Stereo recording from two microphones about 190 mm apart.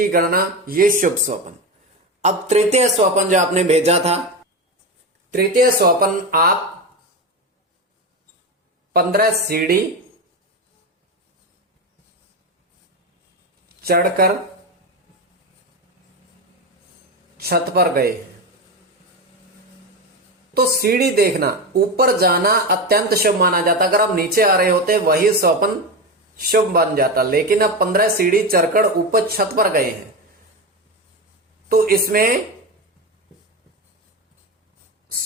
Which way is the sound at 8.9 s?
55° right (ahead or behind).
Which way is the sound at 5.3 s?
50° right (ahead or behind).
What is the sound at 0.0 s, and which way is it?
Speech, 50° right (ahead or behind).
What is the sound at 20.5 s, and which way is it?
Speech, 55° right (ahead or behind).